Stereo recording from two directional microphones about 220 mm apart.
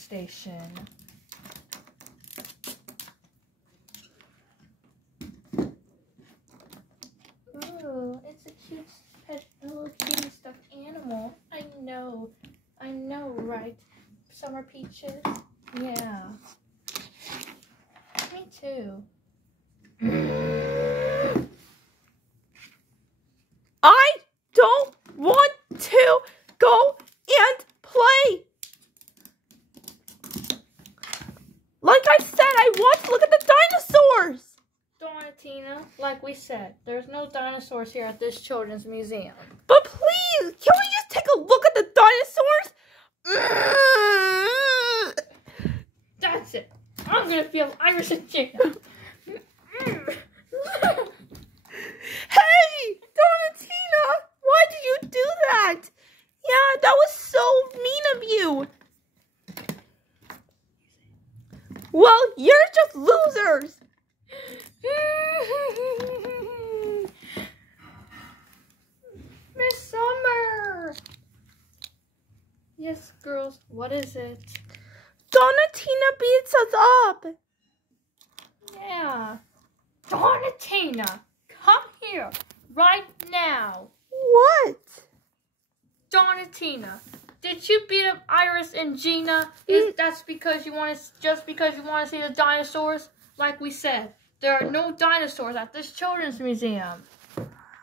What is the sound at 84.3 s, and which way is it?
Cat, 15° right (ahead or behind).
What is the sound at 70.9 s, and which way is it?
Babbling, 45° right (ahead or behind).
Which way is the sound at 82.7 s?
30° left (ahead or behind).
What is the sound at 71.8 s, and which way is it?
Chewing, 50° right (ahead or behind).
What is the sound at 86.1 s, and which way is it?
A woman's voice, 50° left (ahead or behind).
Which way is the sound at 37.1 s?
20° left (ahead or behind).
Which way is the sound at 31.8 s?
5° left (ahead or behind).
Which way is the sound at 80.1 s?
30° left (ahead or behind).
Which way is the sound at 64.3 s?
25° left (ahead or behind).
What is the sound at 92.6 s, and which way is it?
Speech, 50° left (ahead or behind).